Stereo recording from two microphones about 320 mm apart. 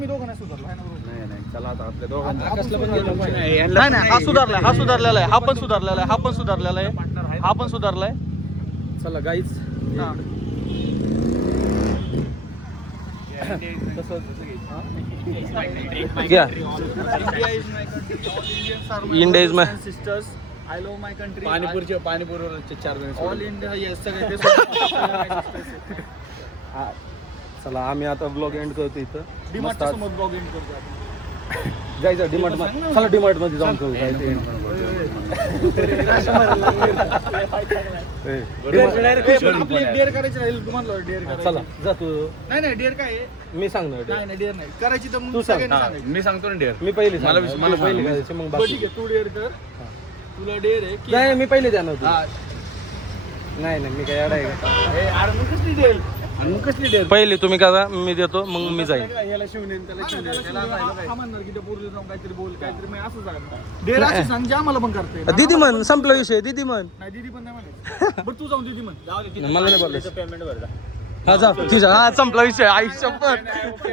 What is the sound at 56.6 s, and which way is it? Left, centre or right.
Speech, centre.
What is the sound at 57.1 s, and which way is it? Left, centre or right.
Speech, centre.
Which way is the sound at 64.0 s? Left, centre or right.
Centre.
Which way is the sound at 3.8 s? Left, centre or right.
Centre.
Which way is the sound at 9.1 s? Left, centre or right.
Centre.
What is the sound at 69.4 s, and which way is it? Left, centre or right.
A man's voice, centre.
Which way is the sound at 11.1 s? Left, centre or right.
Left.